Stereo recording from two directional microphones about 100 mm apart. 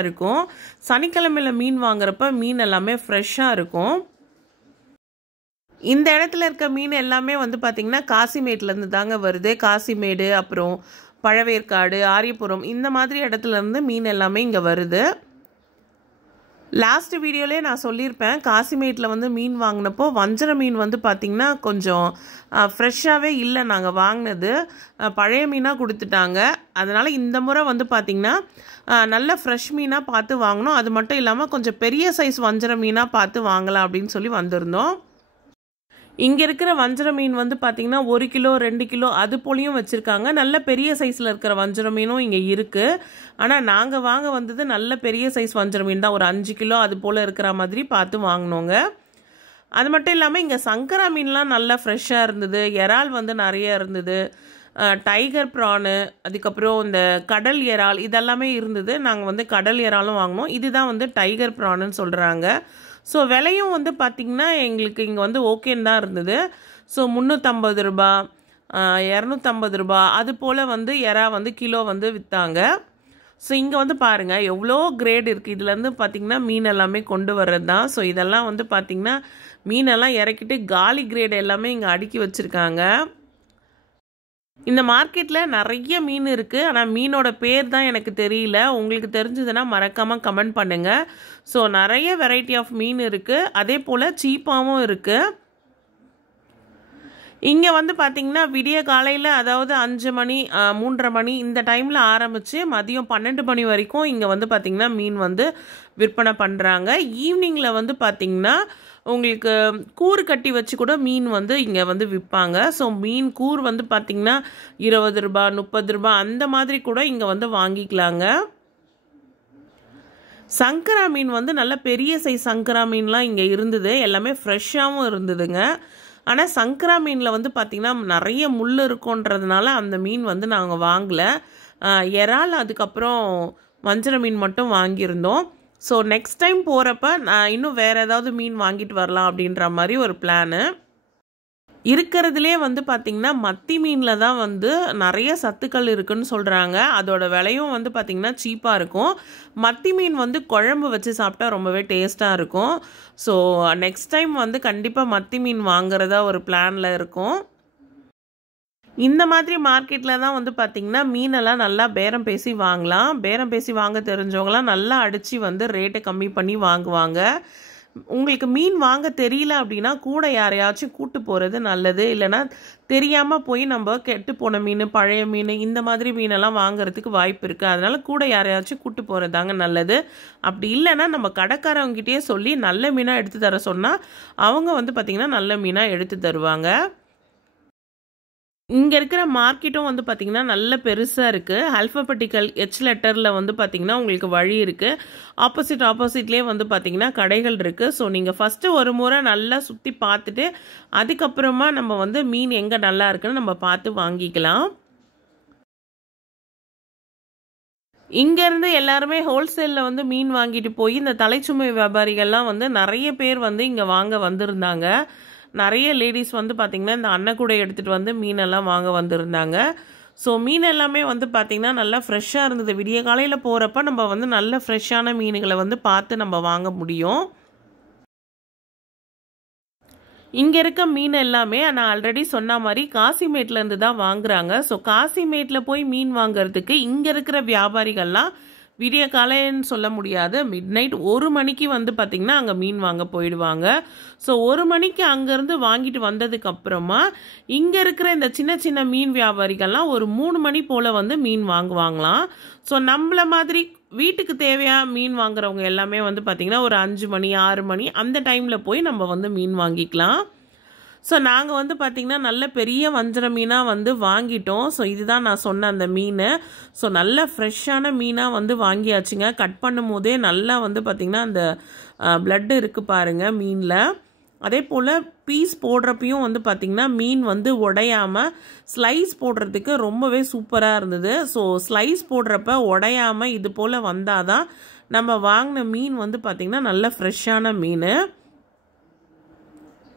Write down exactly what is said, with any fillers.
இருக்கும். சனிக்கிழமையில மீன் வாங்குறப்ப மீன் எல்லாமே ஃப்ரெஷ்ஷாக இருக்கும். இந்த இடத்துல இருக்க மீன் எல்லாமே வந்து பார்த்திங்கன்னா காசிமேட்லேருந்து தாங்க வருது. காசிமேடு, அப்புறம் பழவேற்காடு, ஆரியபுரம், இந்த மாதிரி இடத்துலேருந்து மீன் எல்லாமே இங்கே வருது. லாஸ்ட் வீடியோலேயே நான் சொல்லியிருப்பேன், காசிமேட்டில் வந்து மீன் வாங்கினப்போ வஞ்சர மீன் வந்து பார்த்திங்கன்னா கொஞ்சம் ஃப்ரெஷ்ஷாகவே இல்லை. நாங்கள் வாங்கினது பழைய மீனாக கொடுத்துட்டாங்க. அதனால் இந்த முறை வந்து பார்த்திங்கன்னா நல்ல ஃப்ரெஷ் மீனாக பார்த்து வாங்கினோம். அது மட்டும் இல்லாமல் கொஞ்சம் பெரிய சைஸ் வஞ்சர மீனாக பார்த்து வாங்கலாம் அப்படின்னு சொல்லி வந்திருந்தோம். இங்கே இருக்கிற வஞ்சர மீன் வந்து பார்த்திங்கன்னா ஒரு கிலோ ரெண்டு கிலோ அது போலையும் வச்சுருக்காங்க. நல்ல பெரிய சைஸில் இருக்கிற வஞ்சர மீனும் இங்கே இருக்குது. ஆனால் நாங்கள் வாங்க வந்தது நல்ல பெரிய சைஸ் வஞ்சர மீன் தான். ஒரு அஞ்சு கிலோ அது போல் இருக்கிற மாதிரி பார்த்து வாங்கினோங்க. அது மட்டும் இல்லாமல் இங்கே சங்கரா மீன்லாம் நல்லா ஃப்ரெஷ்ஷாக இருந்தது. இறால் வந்து நிறைய இருந்தது. டைகர் ப்ரானு, அதுக்கப்புறம் இந்த கடல் இறால் இதெல்லாமே இருந்தது. நாங்கள் வந்து கடல் இறாலும் வாங்கினோம். இதுதான் வந்து டைகர் ப்ரானுன்னு சொல்கிறாங்க. ஸோ விலையும் வந்து பார்த்திங்கன்னா எங்களுக்கு இங்கே வந்து ஓகேன்னு தான் இருந்தது. ஸோ முந்நூற்றம்பது ரூபா, இரநூத்தம்பது ரூபா அது போல் வந்து இறா வந்து கிலோ வந்து விற்றாங்க. ஸோ இங்கே வந்து பாருங்கள் எவ்வளோ கிரேட் இருக்குது. இதுலேருந்து பார்த்திங்கன்னா மீன் எல்லாமே கொண்டு வர்றது தான். ஸோ இதெல்லாம் வந்து பார்த்திங்கன்னா மீனெல்லாம் இறக்கிட்டு காலி கிரேட் எல்லாமே இங்கே அடுக்கி வச்சுருக்காங்க. இந்த மார்க்கெட்டில் நிறைய மீன் இருக்குது. ஆனால் மீனோட பேர் தான் எனக்கு தெரியல. உங்களுக்கு தெரிஞ்சதுன்னா மறக்காமல் கமெண்ட் பண்ணுங்கள். ஸோ நிறைய வெரைட்டி ஆஃப் மீன் இருக்குது. அதே போல் சீப்பாகவும் இருக்குது. இங்கே வந்து பார்த்திங்கன்னா விடிய காலையில், அதாவது அஞ்சு மணி மூன்றரை மணி இந்த டைமில் ஆரம்பித்து மதியம் பன்னெண்டு மணி வரைக்கும் இங்கே வந்து பார்த்திங்கன்னா மீன் வந்து விற்பனை பண்ணுறாங்க. ஈவினிங்கில் வந்து பார்த்திங்கன்னா உங்களுக்கு கூறு கட்டி வச்சு கூட மீன் வந்து இங்கே வந்து விற்பாங்க. ஸோ மீன் கூறு வந்து பார்த்திங்கன்னா இருபது ரூபா முப்பது ரூபா அந்த மாதிரி கூட இங்கே வந்து வாங்கிக்கலாங்க. சங்கரா மீன் வந்து நல்ல பெரிய சைஸ் சங்கரா மீன்லாம் இங்கே இருந்தது. எல்லாமே ஃப்ரெஷ்ஷாகவும் இருந்ததுங்க. ஆனால் சங்கரா மீனில் வந்து பார்த்திங்கன்னா நிறைய முள் இருக்குன்றதுனால அந்த மீன் வந்து நாங்கள் வாங்கலை. இறால் அதுக்கப்புறம் வஞ்சர மீன் மட்டும் வாங்கியிருந்தோம். ஸோ நெக்ஸ்ட் டைம் போகிறப்ப நான் இன்னும் வேறு ஏதாவது மீன் வாங்கிட்டு வரலாம் அப்படின்ற மாதிரி ஒரு பிளானு. இருக்கிறதுலே வந்து பார்த்திங்கன்னா மத்தி மீனில் தான் வந்து நிறைய சத்துக்கள் இருக்குதுன்னு சொல்கிறாங்க. அதோட விலையும் வந்து பார்த்திங்கன்னா சீப்பாக இருக்கும். மத்தி மீன் வந்து குழம்பு வச்சு சாப்பிட்டா ரொம்பவே டேஸ்ட்டாக இருக்கும். ஸோ நெக்ஸ்ட் டைம் வந்து கண்டிப்பாக மத்தி மீன் வாங்குறதா ஒரு பிளானில் இருக்கும். இந்த மாதிரி மார்க்கெட்டில் தான் வந்து பார்த்திங்கன்னா மீனெல்லாம் நல்லா பேரம் பேசி வாங்கலாம். பேரம் பேசி வாங்க தெரிஞ்சவங்களாம் நல்லா அடித்து வந்து ரேட்டை கம்மி பண்ணி வாங்குவாங்க. உங்களுக்கு மீன் வாங்க தெரியல அப்படின்னா கூட யாரையாச்சும் கூட்டு போகிறது நல்லது. இல்லைனா தெரியாமல் போய் நம்ம கெட்டு போன மீன், பழைய மீன், இந்த மாதிரி மீனெல்லாம் வாங்குறதுக்கு வாய்ப்பு இருக்குது. அதனால் கூட யாரையாச்சும் கூட்டு போகிறதாங்க நல்லது. அப்படி இல்லைன்னா நம்ம கடைக்காரவங்கிட்டே சொல்லி நல்ல மீனாக எடுத்து தர சொன்னால் அவங்க வந்து பார்த்திங்கன்னா நல்ல மீனாக எடுத்து தருவாங்க. இங்கே இருக்கிற மார்க்கெட்டும் வந்து பார்த்திங்கன்னா நல்ல பெருசாக இருக்குது. ஆல்ஃபபெட்டிக்கல் எச் லெட்டரில் வந்து பார்த்திங்கன்னா உங்களுக்கு வழி இருக்குது. ஆப்போசிட் ஆப்போசிட்லேயே வந்து பார்த்திங்கன்னா கடைகள் இருக்குது. ஸோ நீங்கள் ஃபஸ்ட்டு ஒரு முறை நல்லா சுற்றி பார்த்துட்டு அதுக்கப்புறமா நம்ம வந்து மீன் எங்கே நல்லா இருக்குன்னு நம்ம பார்த்து வாங்கிக்கலாம். இங்கேருந்து எல்லாருமே ஹோல்சேலில் வந்து மீன் வாங்கிட்டு போய் இந்த தலைச்சுமை வியாபாரிகள்லாம் வந்து நிறைய பேர் வந்து இங்கே வாங்க வந்திருந்தாங்க. நிறைய லேடிஸ் வந்து பார்த்திங்கன்னா இந்த அன்னக்கூடை எடுத்துகிட்டு வந்து மீனெல்லாம் வாங்க வந்திருந்தாங்க. ஸோ மீன் எல்லாமே வந்து பார்த்திங்கன்னா நல்லா ஃப்ரெஷ்ஷாக இருந்தது. விடிய காலையில் போகிறப்ப நம்ம வந்து நல்ல ஃப்ரெஷ்ஷான மீன்களை வந்து பார்த்து நம்ம வாங்க முடியும். இங்கே இருக்க மீன் எல்லாமே நான் ஆல்ரெடி சொன்ன மாதிரி காசிமேட்லேருந்து தான் வாங்குறாங்க. ஸோ காசிமேட்டில் போய் மீன் வாங்குறதுக்கு இங்கே இருக்கிற வியாபாரிகள்லாம் விடிய காலைன்னு சொல்ல முடியாது, மிட் நைட் ஒரு மணிக்கு வந்து பார்த்திங்கன்னா அங்கே மீன் வாங்க போயிடுவாங்க. ஸோ ஒரு மணிக்கு அங்கேருந்து வாங்கிட்டு வந்ததுக்கப்புறமா இங்கே இருக்கிற இந்த சின்ன சின்ன மீன் வியாபாரிகள்லாம் ஒரு மூணு மணி போல் வந்து மீன் வாங்குவாங்களாம். ஸோ நம்மள மாதிரி வீட்டுக்கு தேவையான மீன் வாங்குறவங்க எல்லாமே வந்து பார்த்திங்கன்னா ஒரு அஞ்சு மணி ஆறு மணி அந்த டைமில் போய் நம்ம வந்து மீன் வாங்கிக்கலாம். ஸோ நாங்கள் வந்து பார்த்திங்கன்னா நல்ல பெரிய வஞ்சர மீனாக வந்து வாங்கிட்டோம். ஸோ இதுதான் நான் சொன்ன அந்த மீன். ஸோ நல்ல ஃப்ரெஷ்ஷான மீனாக வந்து வாங்கியாச்சுங்க. கட் பண்ணும் போதே நல்லா வந்து பார்த்திங்கன்னா அந்த பிளட்டு இருக்குது பாருங்கள் மீனில். அதே போல் பீஸ் போடுறப்பையும் வந்து பார்த்திங்கன்னா மீன் வந்து உடையாமல் ஸ்லைஸ் போடுறதுக்கு ரொம்பவே சூப்பராக இருந்தது. ஸோ ஸ்லைஸ் போடுறப்ப உடையாமல் இது போல் வந்தால் தான் நம்ம வாங்கின மீன் வந்து பார்த்திங்கன்னா நல்ல ஃப்ரெஷ்ஷான மீன்.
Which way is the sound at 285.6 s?
40° right (ahead or behind).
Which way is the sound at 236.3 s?
40° right (ahead or behind).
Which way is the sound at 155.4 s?
20° right (ahead or behind).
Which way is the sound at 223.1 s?
45° right (ahead or behind).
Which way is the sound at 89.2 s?
35° right (ahead or behind).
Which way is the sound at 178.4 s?
40° right (ahead or behind).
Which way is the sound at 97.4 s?
30° right (ahead or behind).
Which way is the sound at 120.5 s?
40° right (ahead or behind).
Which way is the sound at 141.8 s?
35° right (ahead or behind).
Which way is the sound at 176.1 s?
35° right (ahead or behind).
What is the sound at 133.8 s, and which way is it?
Speech, 40° right (ahead or behind).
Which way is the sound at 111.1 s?
15° right (ahead or behind).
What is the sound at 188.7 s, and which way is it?
Speech, 15° right (ahead or behind).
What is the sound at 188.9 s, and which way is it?
Speech, 25° right (ahead or behind).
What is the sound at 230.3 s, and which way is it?
A woman's voice, 35° right (ahead or behind).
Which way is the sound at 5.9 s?
30° right (ahead or behind).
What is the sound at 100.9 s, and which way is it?
Speech, 40° right (ahead or behind).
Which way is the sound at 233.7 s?
40° right (ahead or behind).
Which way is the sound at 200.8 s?
35° right (ahead or behind).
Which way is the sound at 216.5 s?
45° right (ahead or behind).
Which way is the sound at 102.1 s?
25° right (ahead or behind).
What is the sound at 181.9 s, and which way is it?
Speech, 25° right (ahead or behind).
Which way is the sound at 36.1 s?
30° right (ahead or behind).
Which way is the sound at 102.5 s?
35° right (ahead or behind).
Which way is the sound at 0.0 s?
35° right (ahead or behind).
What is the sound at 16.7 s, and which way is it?
A woman's voice, 35° right (ahead or behind).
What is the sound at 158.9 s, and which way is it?
Speech, 30° right (ahead or behind).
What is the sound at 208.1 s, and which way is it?
A woman's voice, 20° right (ahead or behind).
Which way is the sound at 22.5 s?
30° right (ahead or behind).